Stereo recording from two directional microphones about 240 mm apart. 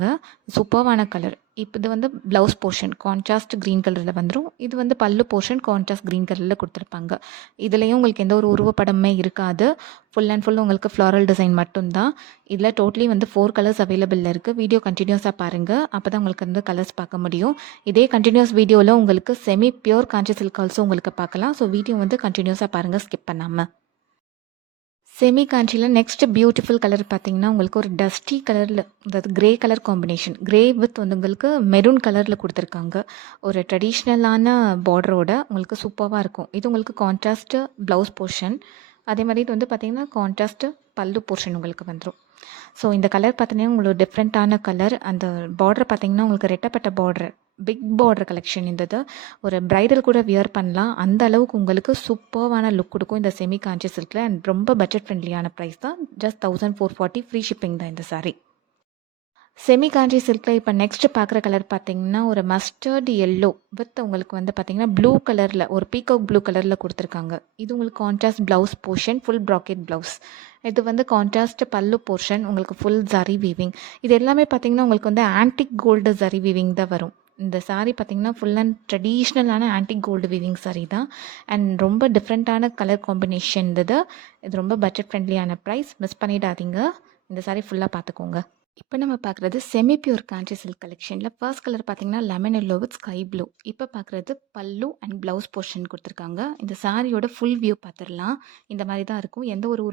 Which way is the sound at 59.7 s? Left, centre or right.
Right.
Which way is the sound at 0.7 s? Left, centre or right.
Right.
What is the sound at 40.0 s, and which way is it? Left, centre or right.
Speech, right.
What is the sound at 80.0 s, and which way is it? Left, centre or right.
Speech, right.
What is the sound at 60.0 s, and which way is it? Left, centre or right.
A woman's voice, right.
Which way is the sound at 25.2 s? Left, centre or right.
Right.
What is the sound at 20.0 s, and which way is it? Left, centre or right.
Speech, right.